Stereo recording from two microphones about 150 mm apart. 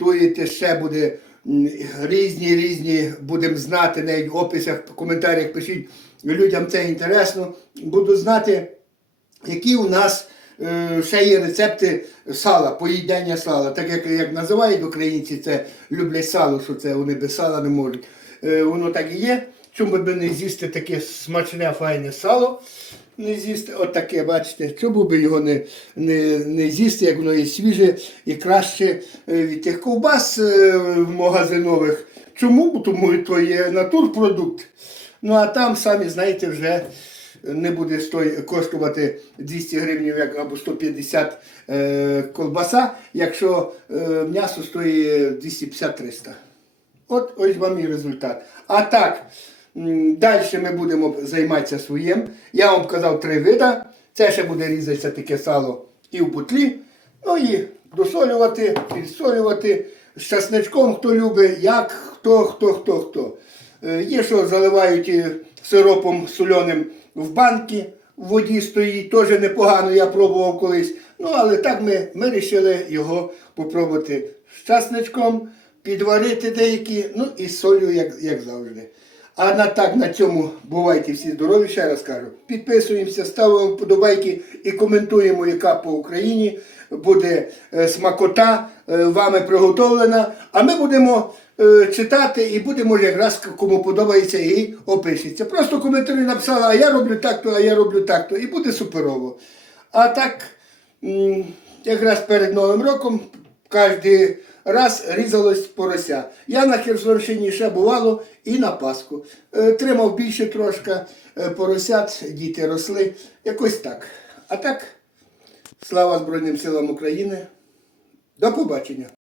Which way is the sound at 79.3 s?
30° right (ahead or behind).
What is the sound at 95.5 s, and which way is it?
Speech, 10° right (ahead or behind).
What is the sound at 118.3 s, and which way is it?
Speech, 15° right (ahead or behind).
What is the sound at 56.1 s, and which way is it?
Speech, 20° right (ahead or behind).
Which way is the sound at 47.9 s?
15° right (ahead or behind).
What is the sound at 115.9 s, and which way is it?
Speech, 15° right (ahead or behind).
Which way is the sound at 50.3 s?
15° right (ahead or behind).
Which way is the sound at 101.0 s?
5° right (ahead or behind).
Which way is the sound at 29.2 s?
20° right (ahead or behind).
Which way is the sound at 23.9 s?
20° right (ahead or behind).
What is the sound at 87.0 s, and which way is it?
Speech, 15° right (ahead or behind).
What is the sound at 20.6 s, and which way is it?
Speech, centre (ahead or behind).